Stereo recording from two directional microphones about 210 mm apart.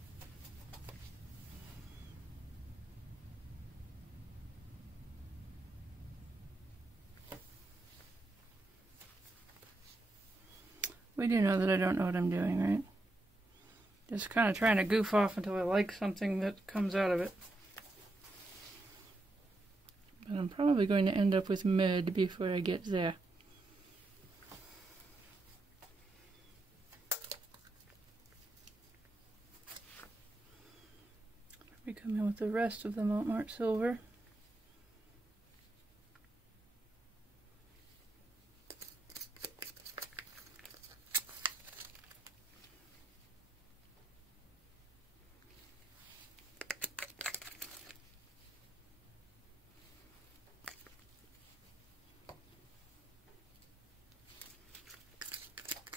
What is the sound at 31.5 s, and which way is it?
Speech, 5° right (ahead or behind).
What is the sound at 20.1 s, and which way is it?
Speech, 25° right (ahead or behind).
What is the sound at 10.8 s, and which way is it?
Speech, 10° right (ahead or behind).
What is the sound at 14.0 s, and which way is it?
Speech, 5° right (ahead or behind).